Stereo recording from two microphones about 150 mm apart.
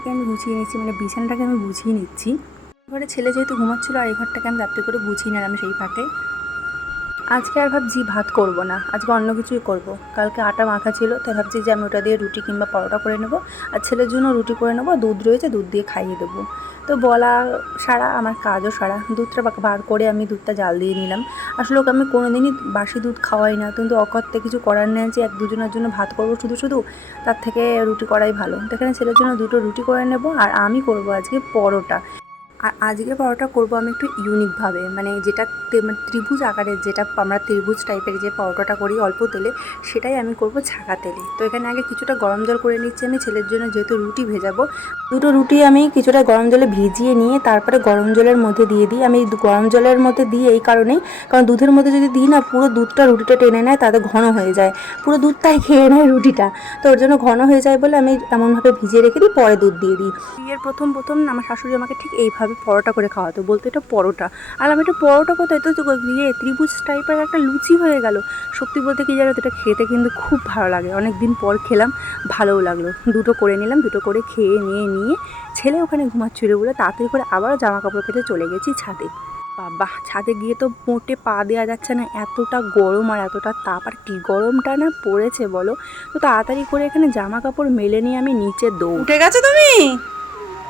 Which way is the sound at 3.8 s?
20° left (ahead or behind).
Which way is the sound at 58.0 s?
5° right (ahead or behind).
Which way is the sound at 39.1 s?
5° right (ahead or behind).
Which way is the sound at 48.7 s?
15° right (ahead or behind).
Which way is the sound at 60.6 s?
5° left (ahead or behind).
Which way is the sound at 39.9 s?
15° left (ahead or behind).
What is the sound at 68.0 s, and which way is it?
Speech, 5° left (ahead or behind).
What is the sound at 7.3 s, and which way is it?
Speech, 15° left (ahead or behind).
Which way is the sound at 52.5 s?
5° left (ahead or behind).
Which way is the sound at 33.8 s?
Centre (ahead or behind).